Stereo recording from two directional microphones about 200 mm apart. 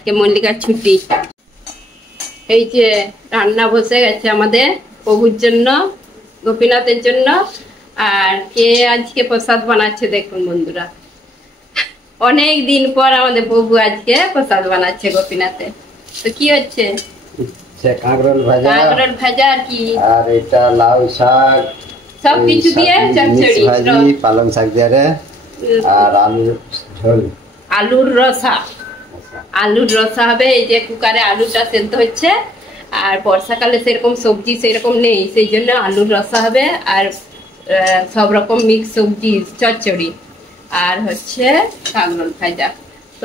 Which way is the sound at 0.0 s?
Centre (ahead or behind).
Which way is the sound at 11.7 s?
Centre (ahead or behind).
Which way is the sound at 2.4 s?
5° right (ahead or behind).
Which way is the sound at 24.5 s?
35° right (ahead or behind).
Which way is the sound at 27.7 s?
5° left (ahead or behind).